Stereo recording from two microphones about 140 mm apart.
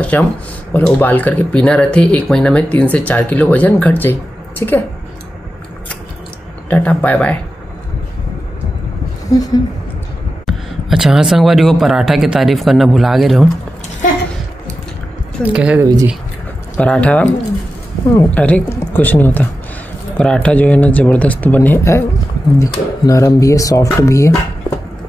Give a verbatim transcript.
शाम और उबाल करके पीना रहते, एक महीना में तीन से चार किलो वजन घट जाए। ठीक है, टाटा बाय बाय। अच्छा हाँ संगवारी, वो पराठा की तारीफ करना भुला गए रहो। कैसे देवी जी पराठा? अरे कुछ नहीं होता, पराठा जो है ना जबरदस्त बने, देखो नरम भी है, सॉफ्ट भी है।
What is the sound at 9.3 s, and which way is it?
Speech, 25° left (ahead or behind).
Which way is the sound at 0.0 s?
10° left (ahead or behind).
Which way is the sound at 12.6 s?
Centre (ahead or behind).